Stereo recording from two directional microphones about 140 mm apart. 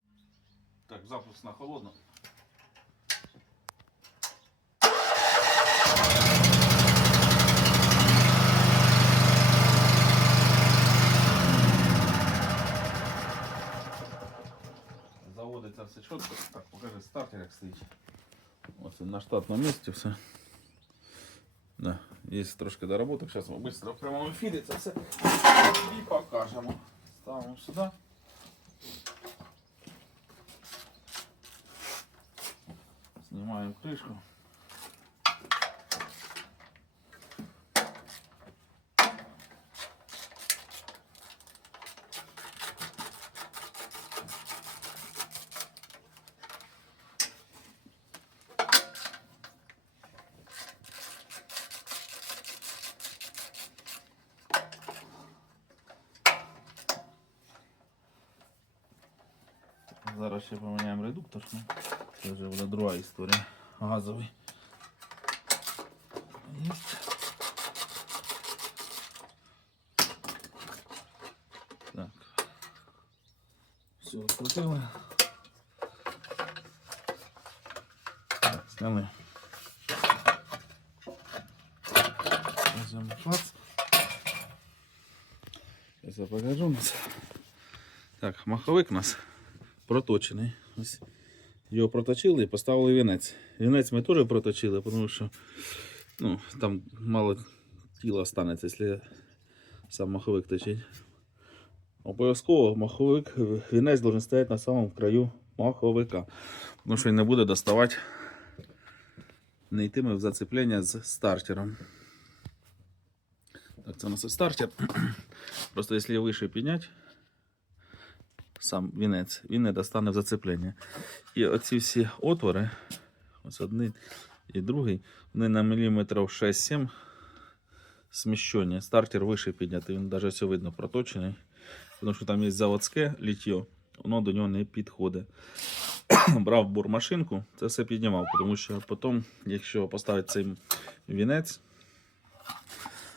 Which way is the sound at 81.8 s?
30° left (ahead or behind).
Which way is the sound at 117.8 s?
15° right (ahead or behind).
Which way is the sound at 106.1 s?
10° left (ahead or behind).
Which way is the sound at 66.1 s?
Centre (ahead or behind).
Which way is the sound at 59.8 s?
5° left (ahead or behind).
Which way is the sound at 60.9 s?
Centre (ahead or behind).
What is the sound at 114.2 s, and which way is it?
Speech, 45° left (ahead or behind).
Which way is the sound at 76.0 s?
5° left (ahead or behind).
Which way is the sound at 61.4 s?
10° left (ahead or behind).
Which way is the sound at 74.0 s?
35° left (ahead or behind).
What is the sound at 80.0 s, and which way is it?
Dishes, 15° left (ahead or behind).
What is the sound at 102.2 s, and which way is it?
Speech, 10° right (ahead or behind).